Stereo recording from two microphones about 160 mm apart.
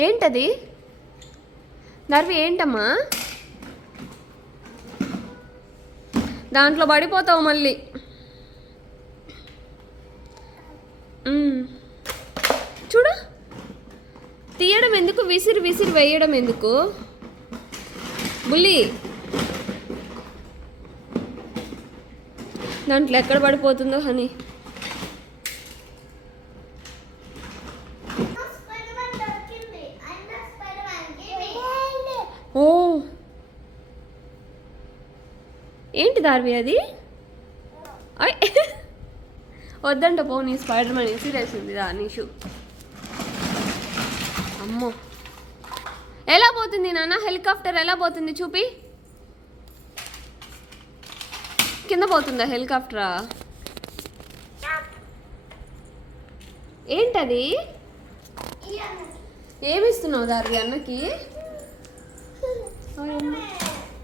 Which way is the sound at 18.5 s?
60° right (ahead or behind).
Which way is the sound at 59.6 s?
20° right (ahead or behind).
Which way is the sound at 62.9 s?
15° right (ahead or behind).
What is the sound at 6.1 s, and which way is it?
A woman's voice, 25° right (ahead or behind).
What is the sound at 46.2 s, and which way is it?
A woman's voice, centre (ahead or behind).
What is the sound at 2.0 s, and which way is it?
A woman's voice, 15° right (ahead or behind).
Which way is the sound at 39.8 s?
25° right (ahead or behind).